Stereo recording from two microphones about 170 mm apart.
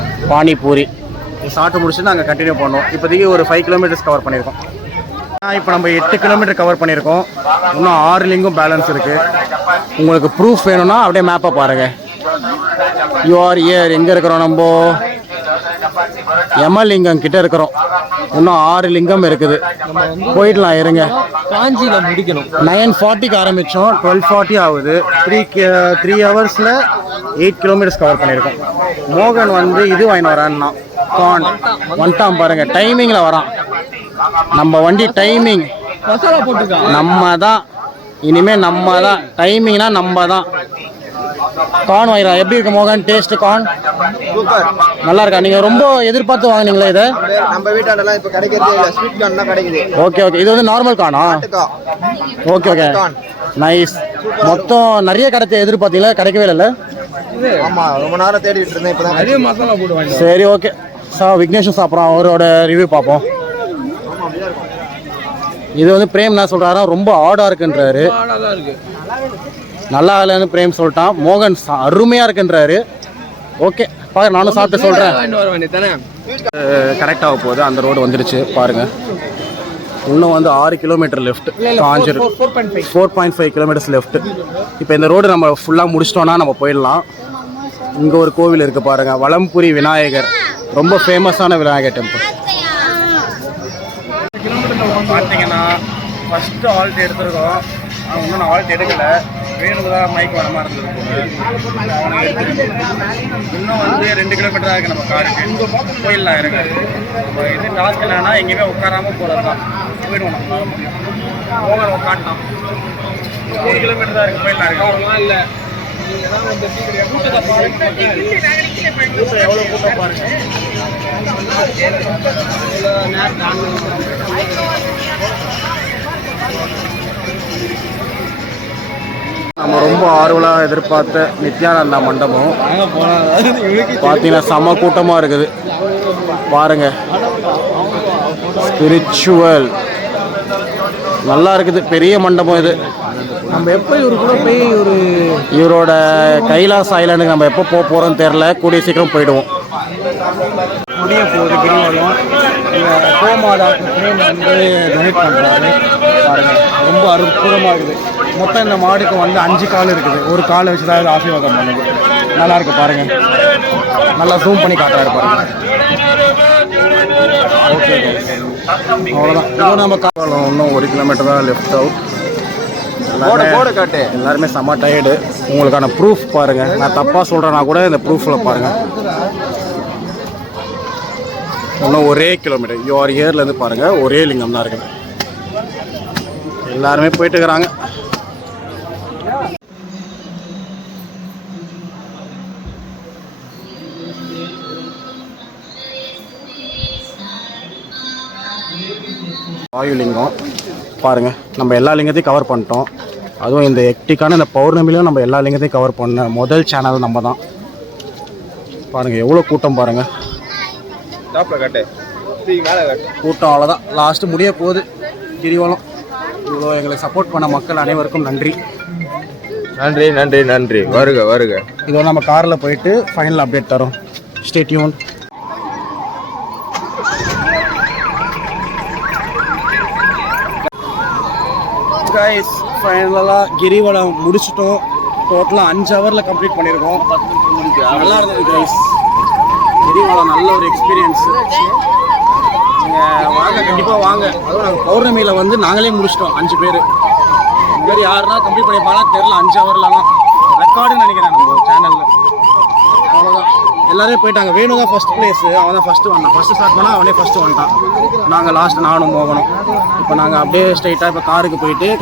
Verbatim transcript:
பானிபூரி சாப்பிட்டு முடிச்சு நாங்கள் கண்டினியூ பண்ணோம். இப்போதைக்கு ஒரு ஃபைவ் கிலோமீட்டர்ஸ் கவர் பண்ணியிருக்கோம். இப்போ நம்ம எட்டு கிலோமீட்டர் கவர் பண்ணியிருக்கோம். இன்னும் ஆறு லிங்கும் பேலன்ஸ் இருக்குது. உங்களுக்கு ப்ரூஃப் வேணும்னா அப்படியே மேப்பை பாருங்கள். யூஆர் இயர் எங்கே இருக்கிறோம்? நம்ம யமலிங்கம் கிட்ட இருக்கிறோம். இன்னும் ஆறு லிங்கம் இருக்குது. போயிடலாம் இருங்க. காஞ்சியில் முடிக்கணும். நைன் ஃபார்ட்டிக்கு ஆரம்பித்தோம், டுவெல் ஃபார்ட்டி ஆகுது. த்ரீ த்ரீ ஹவர்ஸில் எயிட் கிலோமீட்டர்ஸ் கவர் பண்ணியிருக்கோம். மோகன் வந்து இது வாங்கிட்டு வரான்னா கான் வந்துட்டான் பாருங்க. டைமிங்கில் வரான். நம்ம வண்டி டைமிங் நம்ம தான். இனிமேல் நம்ம தான். டைமிங்னா நம்ம தான். கான் வாங்கிடா. எப்படி இருக்கு மோகன் டேஸ்ட்? கான் சூப்பர், நல்லா இருக்கா? நீங்கள் ரொம்ப எதிர்பார்த்து வாங்கினீங்களா இதை? நம்ம வீட்டாண்டெல்லாம் இப்போ கிடைக்கிறது இல்லை. ஸ்வீட் கார்ன் தான் கிடைக்குது. Okay okay. இது வந்து நார்மல் கானா? Okay okay, nice. மொத்தம் நிறைய கிடைச்ச எதிர்பார்த்தீங்களா? கிடைக்கவே இல்லை. ஆமாம், ரொம்ப நேரம் தேடிட்டு இருந்தேன். இப்போ தான் நிறைய மசாலா போடுவாங்க. சரி ஓகே. சார் விக்னேஷும் சாப்பிட்றோம். அவரோட ரிவ்யூ பார்ப்போம். இது வந்து பிரேம் என்ன சொல்கிறாரா, ரொம்ப ஆடாக இருக்குன்றாரு. நல்லா இல்லைன்னு பிரேம் சொல்லிட்டான். மோகன் அருமையாக இருக்குன்றாரு. ஓகே பாருங்க, நானும் சாப்பிட்டு சொல்கிறேன். கரெக்டாக போகுது. அந்த ரோடு வந்துடுச்சு பாருங்கள். இன்னும் வந்து ஆறு கிலோமீட்டர் லெஃப்ட். காஞ்சி four point five kilometres left. இப்போ இந்த ரோடு நம்ம ஃபுல்லாக முடிச்சிட்டோன்னா நம்ம போயிடலாம். இங்கே ஒரு கோவில் இருக்குது பாருங்கள், வலம்புரி விநாயகர். ரொம்ப ஃபேமஸான விநாயகர் டெம்பிள். பார்த்தீங்கன்னா ஃபஸ்ட்டு ஆல்ட் எடுத்துருக்கோம். அவங்க இன்னும் நான் ஆல்ட் எடுக்கலை. வேணுதான் மைக் வர மாதிரி இருந்துருக்கோங்க. இன்னும் வந்து ரெண்டு கிலோமீட்டராக இருக்குது நம்ம காருக்கு. போயிடலாம் இருங்க. இப்போ இது டாஸ்க் என்னன்னா எங்கேயுமே உட்காராமல் போகிறது தான். போயிடுவோம். நம்ம ஓவர் உட்காந்துட்டோம். மூணு கிலோமீட்டர் தான் இருக்குது. போயிடலாம் இருக்கு. அவ்வளோலாம் இல்லை. கூட்டத்தை பாருங்க. கூட்டம் எவ்வளோ கூட்டம் பாருங்க. நம்ம ரொம்ப ஆர்வலாக எதிர்பார்த்த நித்யானந்தா மண்டபம் பார்த்தீங்கன்னா செம கூட்டமாக இருக்குது பாருங்க. ஸ்பிரிச்சுவல் நல்லா இருக்குது. பெரிய மண்டபம் இது. நம்ம எப்போ இவரு கூட போய் ஒரு இவரோட கைலாஸ் ஐலாண்டுக்கு நம்ம எப்போ போக போகிறோன்னு தெரில. கூடிய சீக்கிரம் போயிடுவோம். முடிய போகுது கிரிவலம். கோமாதா வந்து டொனேட் பண்ணுறாரு பாருங்க. ரொம்ப அற்புதமாக இருக்குது. மொத்தம் இந்த மாடுக்கு வந்து அஞ்சு கால் இருக்குது. ஒரு காலை வச்சு தான் ஆசீர்வாதம் பண்ணுது. நல்லா இருக்கு பாருங்க. நல்லா ஜூம் பண்ணி காட்டுறாரு பாருங்க. ஓகே அவ்வளோதான். இன்னும் நம்ம காலம் இன்னும் ஒரு கிலோமீட்டர் தான் லெஃப்ட் அவுட். காட்டு எல்லாருமே செம்ம டயர்டு. உங்களுக்கான ப்ரூஃப் பாருங்க. நான் தப்பாக சொல்கிறேன்னா கூட இந்த ப்ரூஃபில் பாருங்க. இன்னும் ஒரே கிலோமீட்டர். யோர் இயர்லேருந்து பாருங்க. ஒரே லிங்கம் தான் இருக்குது. எல்லாருமே போயிட்டு இருக்கிறாங்க. வாயு லிங்கம் பாருங்கள். நம்ம எல்லா லிங்கத்தையும் கவர் பண்ணிட்டோம். அதுவும் இந்த எக்டிக்கான இந்த பௌர்ணமிலையும் நம்ம எல்லா லிங்கத்தையும் கவர் பண்ண முதல் சேனல் நம்ம தான். பாருங்கள் எவ்வளோ கூட்டம் பாருங்கள். கூட்டம் அவ்வளோதான். லாஸ்ட்டு முடிய போகுது கிரிவலம். இவ்வளோ எங்களுக்கு சப்போர்ட் பண்ண மக்கள் அனைவருக்கும் நன்றி நன்றி நன்றி நன்றி. வருக வருக. இதோட நம்ம காரில் போயிட்டு ஃபைனல் அப்டேட் தரோம். Stay tune. கைஸ் ஃபைனலாக கிரிவலம் முடிச்சிட்டோம். டோட்டலாக அஞ்சு ஹவரில் கம்ப்ளீட் பண்ணியிருக்கோம். நல்லா இருந்தது கைஸ். கிரிவலம் நல்ல ஒரு எக்ஸ்பீரியன்ஸு. நீங்கள் வாங்க, கண்டிப்பாக வாங்க. அதுவும் நாங்கள் பௌர்ணமியில் வந்து நாங்களே முடிச்சிட்டோம் அஞ்சு பேர். இந்த மாதிரி யாருன்னா கம்ப்ளீட் பண்ணியிருப்பாங்கன்னா தெரில. அஞ்சு ஹவர்லாம் ரெக்கார்டுன்னு நினைக்கிறேன் நம்ம சேனலில். அவ்வளோதான். எல்லோரும் போயிட்டாங்க. வேணு தான் ஃபஸ்ட் பிளேஸு. அவன் தான் ஃபஸ்ட்டு வந்தான். ஃபஸ்ட்டு ஸ்டார்ட் பண்ணால் அவனே ஃபஸ்ட்டு வந்துட்டான். நாங்கள் லாஸ்ட்டு நானும் போகணும். இப்போ நாங்கள் அப்படியே ஸ்ட்ரைட்டாக இப்போ காருக்கு போயிட்டு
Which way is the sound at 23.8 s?
15° right (ahead or behind).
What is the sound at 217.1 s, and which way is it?
Speech, 20° left (ahead or behind).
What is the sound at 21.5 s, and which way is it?
Speech, 40° right (ahead or behind).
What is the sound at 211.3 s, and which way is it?
Speech, 75° right (ahead or behind).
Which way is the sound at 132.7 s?
50° right (ahead or behind).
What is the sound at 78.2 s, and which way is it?
Speech, 5° left (ahead or behind).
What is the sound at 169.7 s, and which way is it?
Speech, 20° right (ahead or behind).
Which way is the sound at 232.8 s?
20° left (ahead or behind).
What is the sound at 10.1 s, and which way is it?
Speech, centre (ahead or behind).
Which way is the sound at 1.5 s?
25° right (ahead or behind).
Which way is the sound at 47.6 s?
20° right (ahead or behind).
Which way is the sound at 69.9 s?
5° right (ahead or behind).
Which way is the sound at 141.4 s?
Centre (ahead or behind).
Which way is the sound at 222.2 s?
20° left (ahead or behind).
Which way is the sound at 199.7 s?
10° right (ahead or behind).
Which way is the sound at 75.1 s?
65° right (ahead or behind).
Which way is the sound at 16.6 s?
Centre (ahead or behind).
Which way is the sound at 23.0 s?
45° right (ahead or behind).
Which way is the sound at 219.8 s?
5° right (ahead or behind).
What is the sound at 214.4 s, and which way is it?
Speech, 20° left (ahead or behind).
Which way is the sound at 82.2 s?
70° right (ahead or behind).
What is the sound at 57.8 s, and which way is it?
Speech, 15° right (ahead or behind).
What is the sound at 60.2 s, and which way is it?
Speech, 15° right (ahead or behind).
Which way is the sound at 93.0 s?
30° left (ahead or behind).